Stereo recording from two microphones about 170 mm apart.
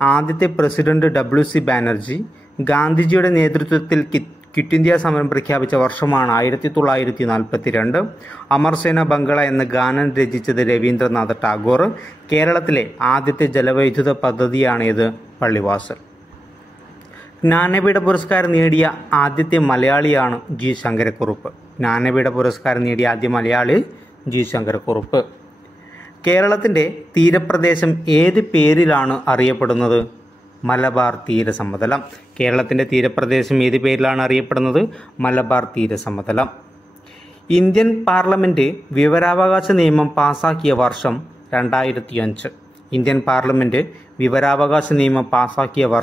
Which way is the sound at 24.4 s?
15° left (ahead or behind).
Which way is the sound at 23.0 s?
Centre (ahead or behind).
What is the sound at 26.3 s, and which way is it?
A man's voice, 10° left (ahead or behind).